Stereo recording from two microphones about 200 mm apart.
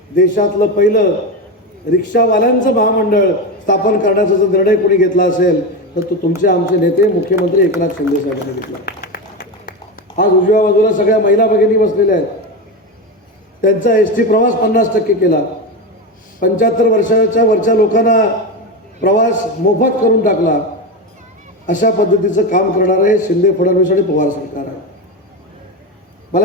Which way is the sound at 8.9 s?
45° left (ahead or behind).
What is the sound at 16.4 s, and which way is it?
A man's voice, 40° left (ahead or behind).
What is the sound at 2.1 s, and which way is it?
A man's voice, 45° left (ahead or behind).